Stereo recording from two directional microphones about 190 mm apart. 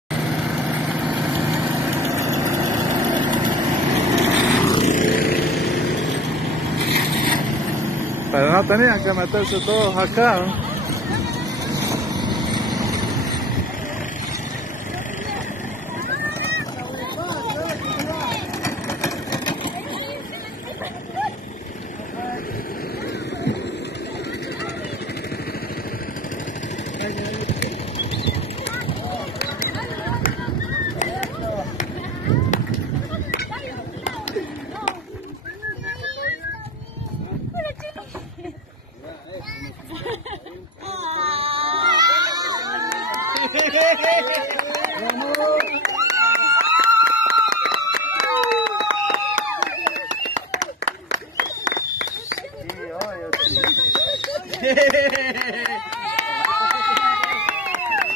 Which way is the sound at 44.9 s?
15° right (ahead or behind).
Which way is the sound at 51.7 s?
20° left (ahead or behind).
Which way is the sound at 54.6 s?
55° right (ahead or behind).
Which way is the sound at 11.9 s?
25° right (ahead or behind).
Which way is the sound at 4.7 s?
40° left (ahead or behind).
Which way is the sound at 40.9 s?
35° right (ahead or behind).